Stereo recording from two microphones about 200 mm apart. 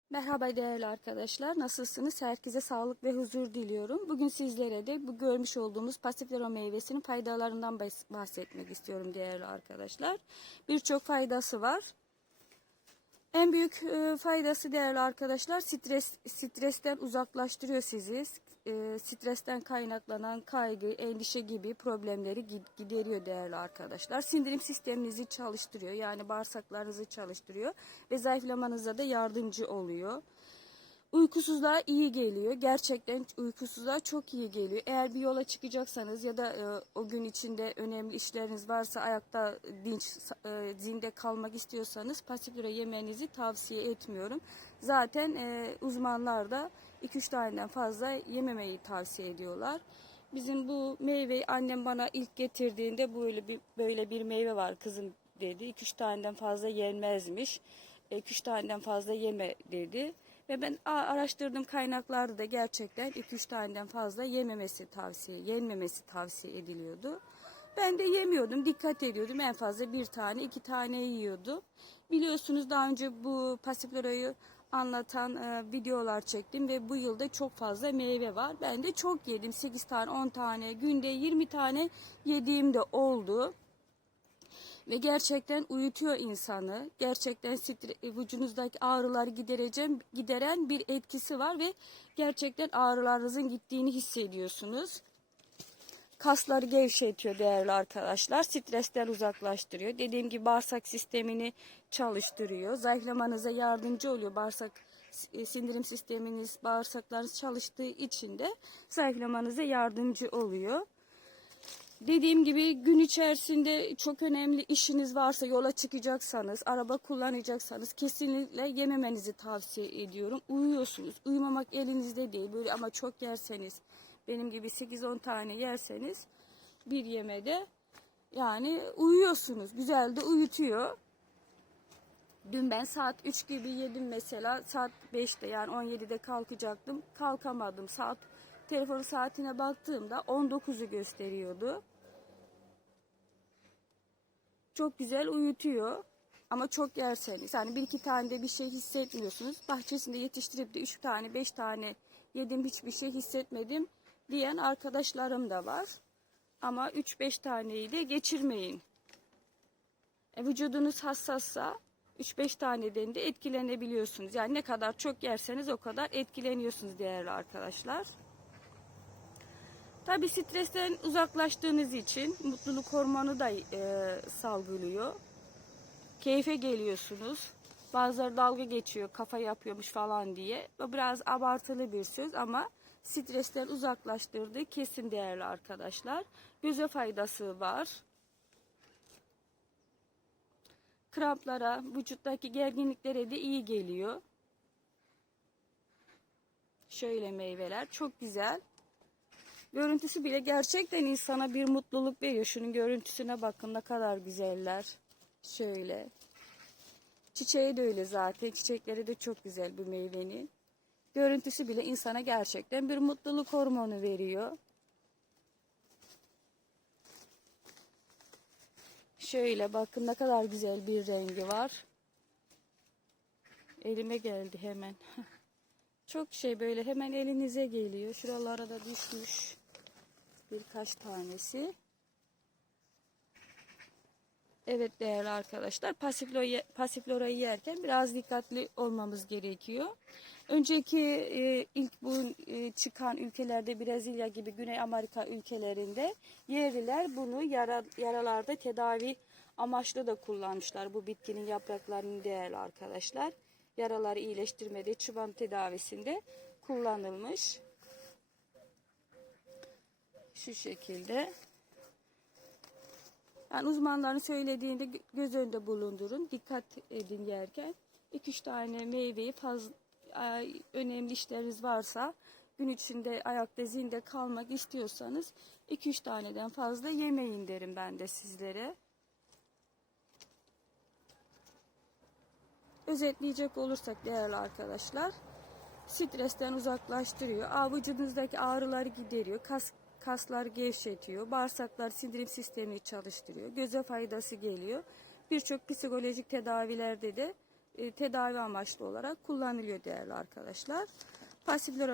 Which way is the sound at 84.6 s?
20° left (ahead or behind).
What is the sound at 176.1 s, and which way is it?
Speech, centre (ahead or behind).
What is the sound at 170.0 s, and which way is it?
Speech, 10° left (ahead or behind).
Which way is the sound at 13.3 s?
15° left (ahead or behind).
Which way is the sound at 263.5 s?
15° left (ahead or behind).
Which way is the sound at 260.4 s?
10° left (ahead or behind).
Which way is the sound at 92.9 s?
15° left (ahead or behind).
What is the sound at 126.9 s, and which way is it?
Speech, 25° left (ahead or behind).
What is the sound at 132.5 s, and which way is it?
Speech, 10° left (ahead or behind).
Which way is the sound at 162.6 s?
5° left (ahead or behind).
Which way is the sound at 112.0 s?
25° left (ahead or behind).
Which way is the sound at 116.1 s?
15° left (ahead or behind).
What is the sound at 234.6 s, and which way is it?
Speech, 5° left (ahead or behind).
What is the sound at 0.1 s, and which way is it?
Speech, 15° left (ahead or behind).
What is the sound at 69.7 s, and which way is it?
Speech, 15° left (ahead or behind).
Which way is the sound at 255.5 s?
5° left (ahead or behind).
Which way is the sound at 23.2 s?
15° left (ahead or behind).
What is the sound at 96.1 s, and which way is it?
Speech, 15° left (ahead or behind).